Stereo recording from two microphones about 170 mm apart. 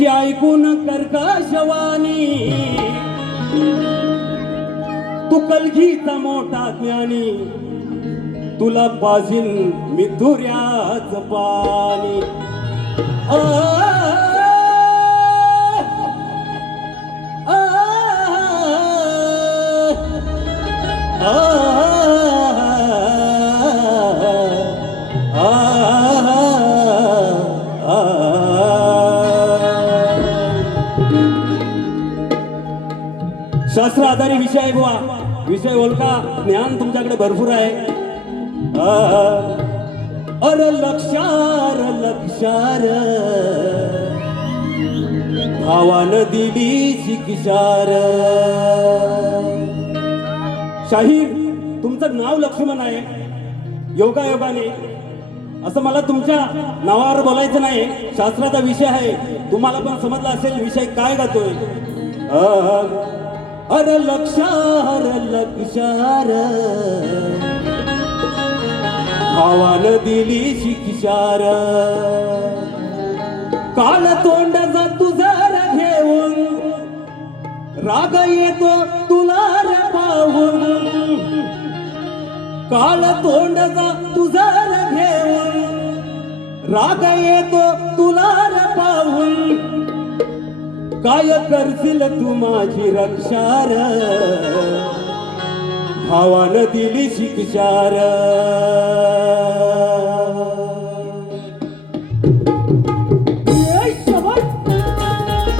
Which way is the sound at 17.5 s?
30° right (ahead or behind).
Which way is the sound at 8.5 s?
30° right (ahead or behind).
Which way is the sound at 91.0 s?
30° right (ahead or behind).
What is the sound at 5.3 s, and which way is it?
Speech, 30° right (ahead or behind).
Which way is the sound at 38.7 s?
30° right (ahead or behind).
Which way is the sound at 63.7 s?
30° right (ahead or behind).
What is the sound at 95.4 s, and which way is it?
Music, 30° right (ahead or behind).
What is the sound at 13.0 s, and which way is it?
Music, 30° right (ahead or behind).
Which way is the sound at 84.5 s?
30° right (ahead or behind).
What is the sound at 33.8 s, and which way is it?
A man's voice, 30° right (ahead or behind).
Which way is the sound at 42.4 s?
30° right (ahead or behind).